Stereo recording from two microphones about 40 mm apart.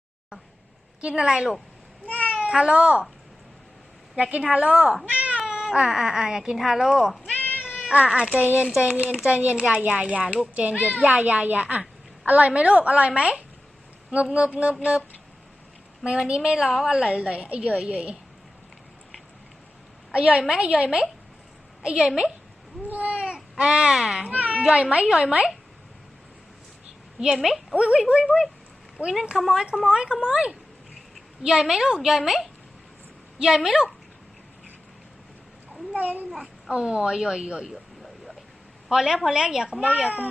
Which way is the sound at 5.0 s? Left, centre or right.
Right.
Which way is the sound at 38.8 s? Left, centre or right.
Centre.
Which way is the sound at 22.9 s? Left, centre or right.
Right.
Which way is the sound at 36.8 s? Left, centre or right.
Right.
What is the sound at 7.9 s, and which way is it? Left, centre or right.
A child's voice, right.